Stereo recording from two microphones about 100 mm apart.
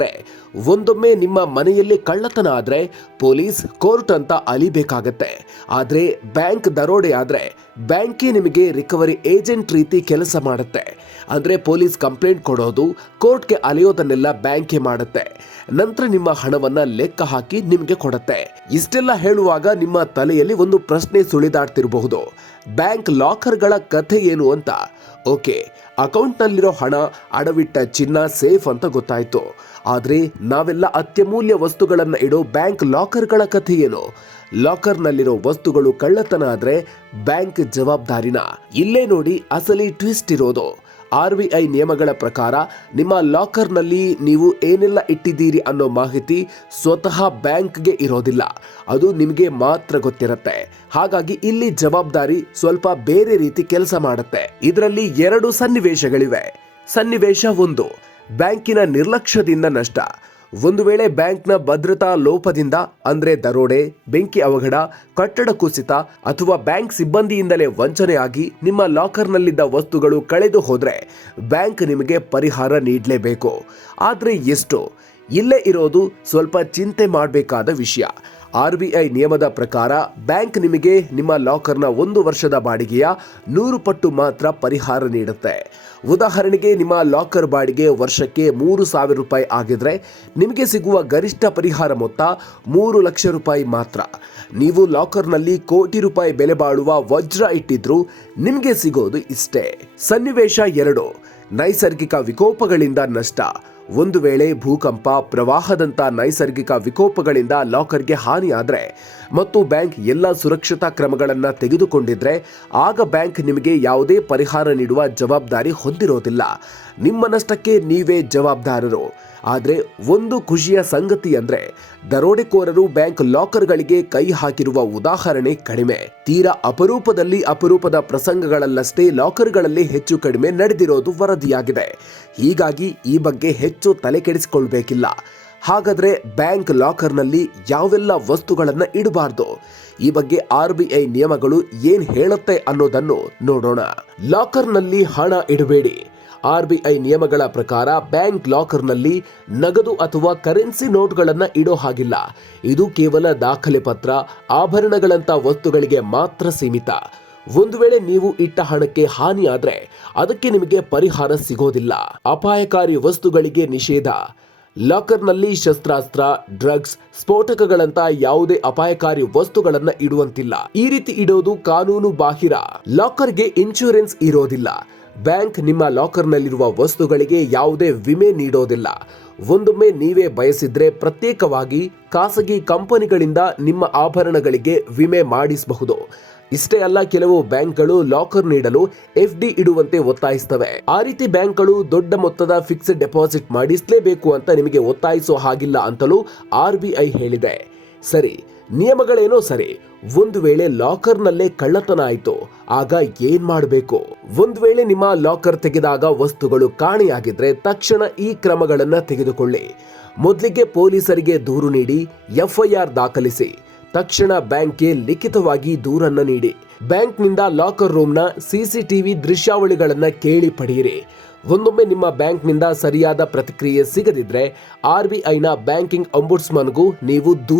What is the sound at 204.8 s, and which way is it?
Speech, 35° left (ahead or behind).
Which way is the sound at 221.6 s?
45° left (ahead or behind).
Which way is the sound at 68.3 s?
25° left (ahead or behind).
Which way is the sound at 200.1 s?
30° left (ahead or behind).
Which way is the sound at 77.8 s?
45° left (ahead or behind).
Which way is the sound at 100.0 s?
25° left (ahead or behind).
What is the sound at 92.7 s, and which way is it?
Speech, 20° left (ahead or behind).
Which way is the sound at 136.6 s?
30° left (ahead or behind).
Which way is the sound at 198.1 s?
45° left (ahead or behind).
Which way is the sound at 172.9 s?
35° left (ahead or behind).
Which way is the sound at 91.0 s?
30° left (ahead or behind).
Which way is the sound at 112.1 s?
35° left (ahead or behind).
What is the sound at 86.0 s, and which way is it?
Speech, 30° left (ahead or behind).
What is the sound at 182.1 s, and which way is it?
Speech, 35° left (ahead or behind).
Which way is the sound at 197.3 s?
65° left (ahead or behind).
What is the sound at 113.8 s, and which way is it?
Speech, 25° left (ahead or behind).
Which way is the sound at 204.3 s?
30° left (ahead or behind).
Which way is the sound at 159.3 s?
55° left (ahead or behind).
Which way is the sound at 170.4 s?
60° left (ahead or behind).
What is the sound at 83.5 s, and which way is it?
Speech, 20° left (ahead or behind).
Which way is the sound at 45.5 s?
45° left (ahead or behind).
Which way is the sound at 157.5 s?
40° left (ahead or behind).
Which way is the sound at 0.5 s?
40° left (ahead or behind).